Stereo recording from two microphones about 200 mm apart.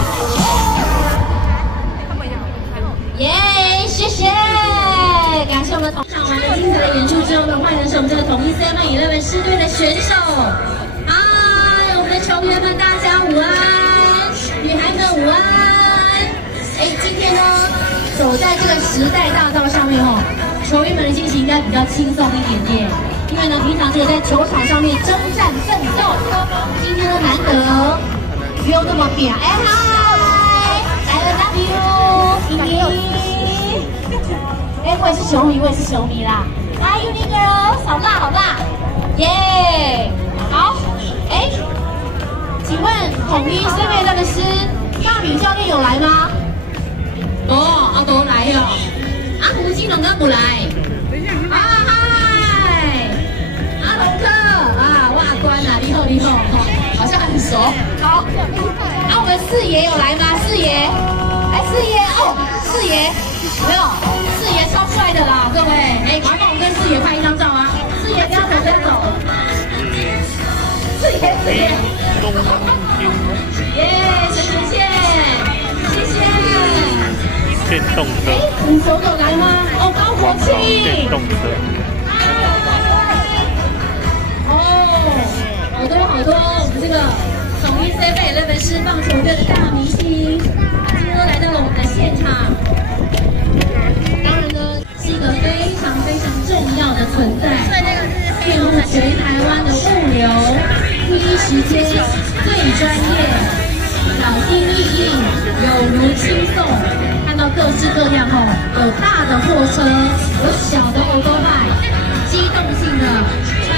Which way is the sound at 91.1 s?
55° left (ahead or behind).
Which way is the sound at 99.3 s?
65° left (ahead or behind).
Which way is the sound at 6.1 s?
60° left (ahead or behind).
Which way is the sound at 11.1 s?
55° left (ahead or behind).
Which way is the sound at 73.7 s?
60° left (ahead or behind).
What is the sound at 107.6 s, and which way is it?
Music, 65° left (ahead or behind).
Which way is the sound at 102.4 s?
60° left (ahead or behind).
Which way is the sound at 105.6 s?
60° left (ahead or behind).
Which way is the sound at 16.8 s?
55° left (ahead or behind).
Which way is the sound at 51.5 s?
60° left (ahead or behind).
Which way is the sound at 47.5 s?
55° left (ahead or behind).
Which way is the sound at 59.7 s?
40° left (ahead or behind).